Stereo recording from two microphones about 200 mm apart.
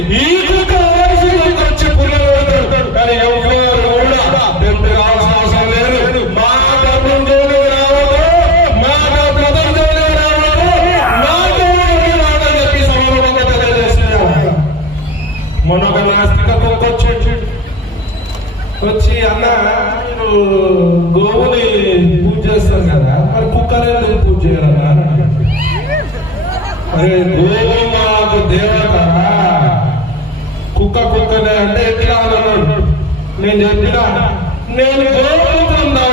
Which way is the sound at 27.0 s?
60° left (ahead or behind).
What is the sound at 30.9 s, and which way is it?
A man's voice, 60° left (ahead or behind).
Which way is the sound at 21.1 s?
60° left (ahead or behind).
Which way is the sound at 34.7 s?
60° left (ahead or behind).